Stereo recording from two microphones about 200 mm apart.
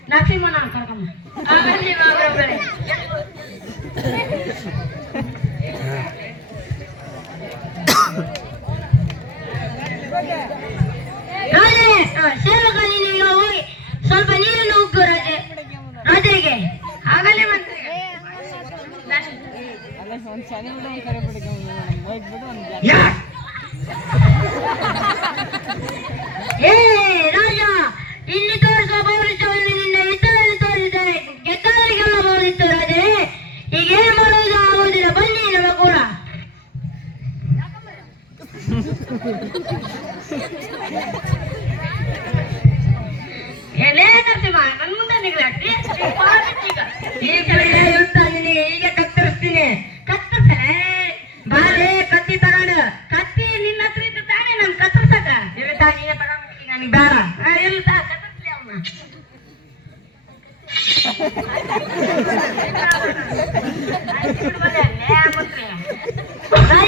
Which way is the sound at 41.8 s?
60° left (ahead or behind).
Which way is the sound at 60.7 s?
55° left (ahead or behind).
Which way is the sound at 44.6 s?
60° left (ahead or behind).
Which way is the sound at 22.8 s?
55° left (ahead or behind).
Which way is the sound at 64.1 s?
55° left (ahead or behind).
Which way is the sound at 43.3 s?
60° left (ahead or behind).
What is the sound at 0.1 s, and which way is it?
A woman's voice, 55° left (ahead or behind).